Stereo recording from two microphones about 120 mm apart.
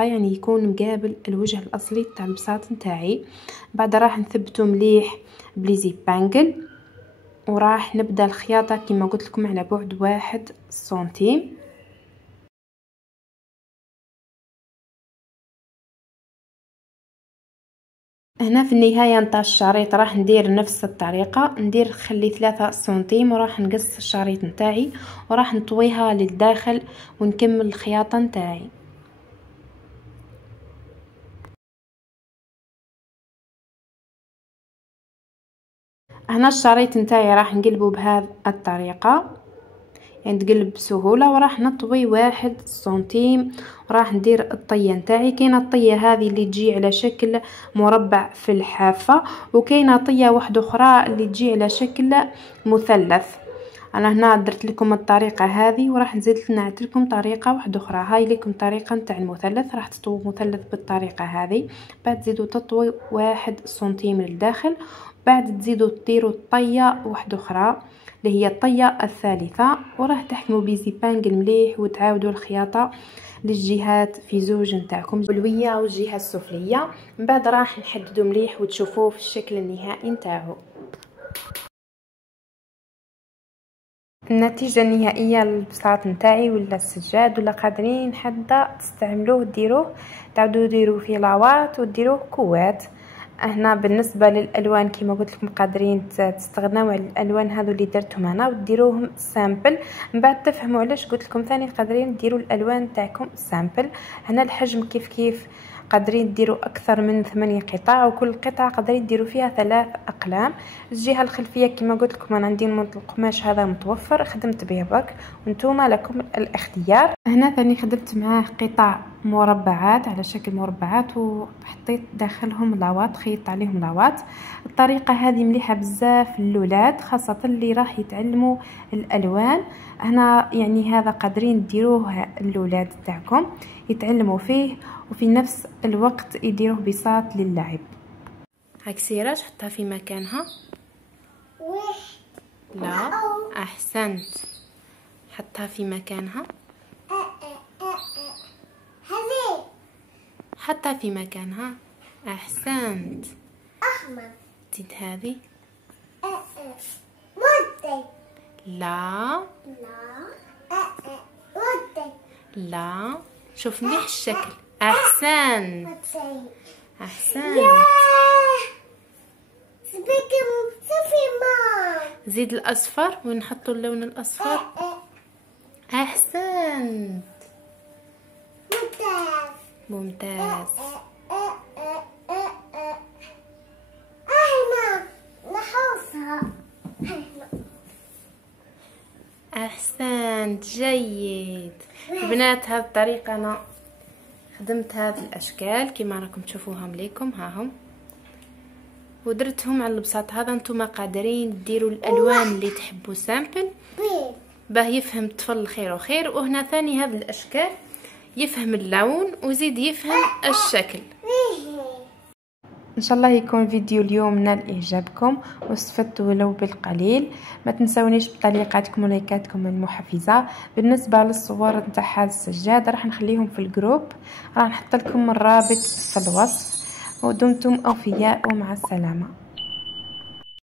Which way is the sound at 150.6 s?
Centre (ahead or behind).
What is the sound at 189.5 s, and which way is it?
A woman's voice, centre (ahead or behind).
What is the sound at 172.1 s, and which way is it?
A woman's voice, 10° left (ahead or behind).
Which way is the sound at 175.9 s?
5° left (ahead or behind).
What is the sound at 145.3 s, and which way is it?
A woman's voice, centre (ahead or behind).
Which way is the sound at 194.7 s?
30° left (ahead or behind).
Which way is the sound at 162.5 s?
5° left (ahead or behind).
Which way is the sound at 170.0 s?
90° left.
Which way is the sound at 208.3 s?
10° left (ahead or behind).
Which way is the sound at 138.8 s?
15° left (ahead or behind).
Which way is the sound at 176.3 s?
25° left (ahead or behind).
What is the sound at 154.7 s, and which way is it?
A woman's voice, centre (ahead or behind).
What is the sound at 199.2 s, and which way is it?
Speech, 5° left (ahead or behind).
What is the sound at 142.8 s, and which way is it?
A woman's voice, 5° left (ahead or behind).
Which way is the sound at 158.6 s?
Centre (ahead or behind).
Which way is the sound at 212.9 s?
25° left (ahead or behind).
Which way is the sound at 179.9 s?
5° left (ahead or behind).